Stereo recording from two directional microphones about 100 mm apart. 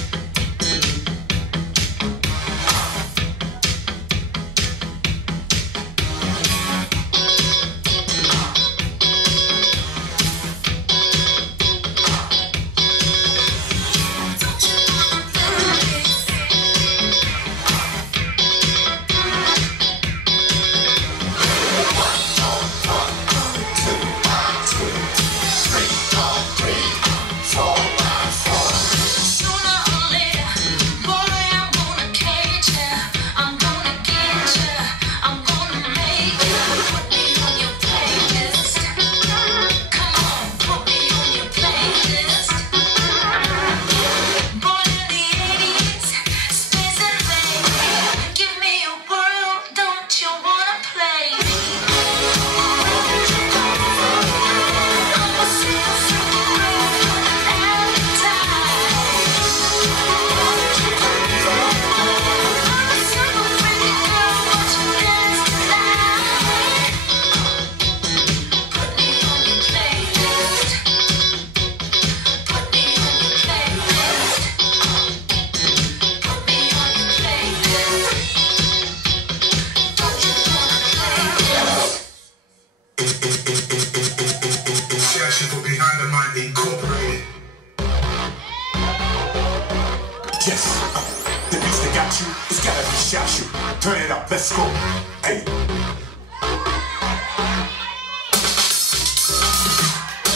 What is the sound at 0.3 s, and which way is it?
Music, 5° right (ahead or behind).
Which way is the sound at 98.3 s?
40° right (ahead or behind).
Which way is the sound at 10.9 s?
40° right (ahead or behind).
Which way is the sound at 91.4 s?
40° right (ahead or behind).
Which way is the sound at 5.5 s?
40° right (ahead or behind).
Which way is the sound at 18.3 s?
40° right (ahead or behind).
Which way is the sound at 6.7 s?
40° right (ahead or behind).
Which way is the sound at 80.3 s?
40° right (ahead or behind).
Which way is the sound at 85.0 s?
40° right (ahead or behind).